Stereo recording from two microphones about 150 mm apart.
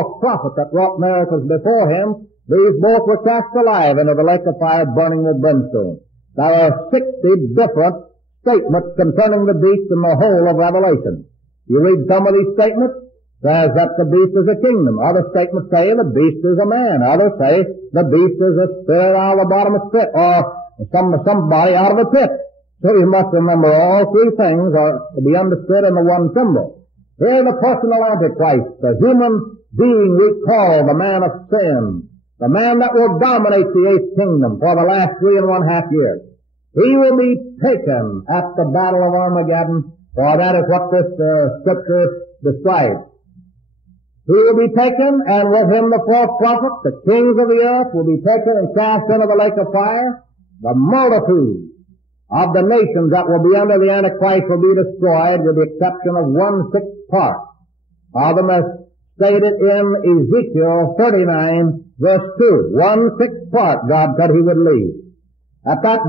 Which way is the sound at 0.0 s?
40° left (ahead or behind).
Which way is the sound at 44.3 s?
40° left (ahead or behind).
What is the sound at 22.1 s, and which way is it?
A man's voice, 40° left (ahead or behind).